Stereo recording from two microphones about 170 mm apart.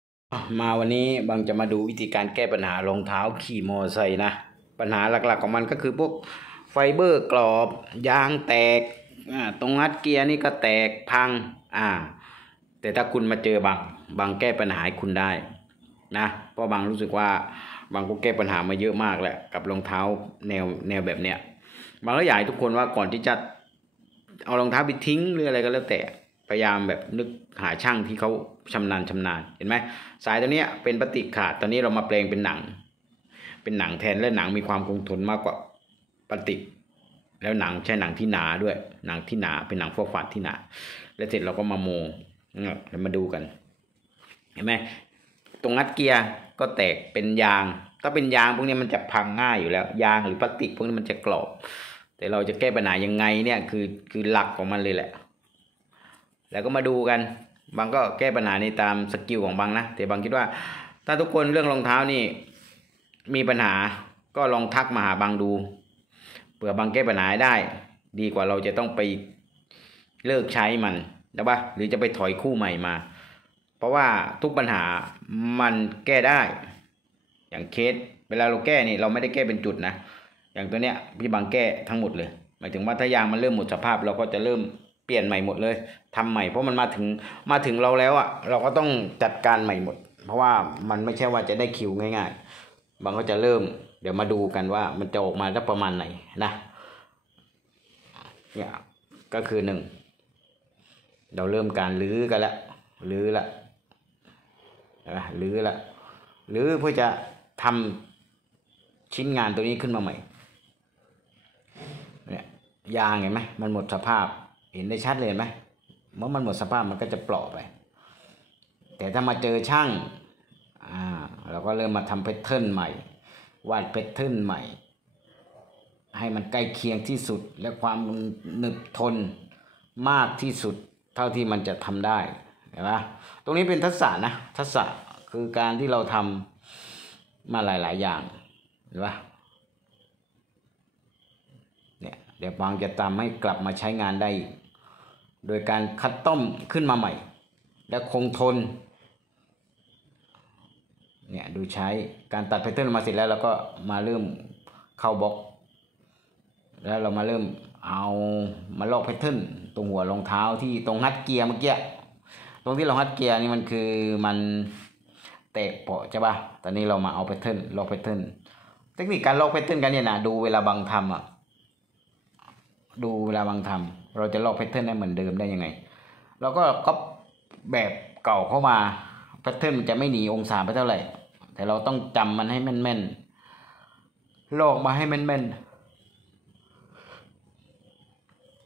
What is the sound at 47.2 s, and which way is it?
A man's voice, 5° left (ahead or behind).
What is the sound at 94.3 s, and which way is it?
Speech, centre (ahead or behind).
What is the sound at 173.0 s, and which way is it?
Speech, 5° right (ahead or behind).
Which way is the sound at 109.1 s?
10° right (ahead or behind).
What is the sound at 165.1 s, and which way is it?
Speech, 10° right (ahead or behind).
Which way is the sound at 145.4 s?
15° right (ahead or behind).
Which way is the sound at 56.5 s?
Centre (ahead or behind).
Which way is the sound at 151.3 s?
15° right (ahead or behind).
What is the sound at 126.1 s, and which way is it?
Speech, 20° right (ahead or behind).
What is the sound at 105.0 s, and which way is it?
Speech, 10° right (ahead or behind).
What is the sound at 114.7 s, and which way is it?
Speech, 15° right (ahead or behind).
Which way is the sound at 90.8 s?
20° right (ahead or behind).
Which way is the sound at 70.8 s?
Centre (ahead or behind).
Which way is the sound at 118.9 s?
20° right (ahead or behind).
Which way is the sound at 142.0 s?
15° right (ahead or behind).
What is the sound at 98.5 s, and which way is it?
Speech, 5° right (ahead or behind).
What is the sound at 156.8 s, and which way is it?
Speech, 15° right (ahead or behind).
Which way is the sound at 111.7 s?
15° right (ahead or behind).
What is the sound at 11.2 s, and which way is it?
Speech, 10° left (ahead or behind).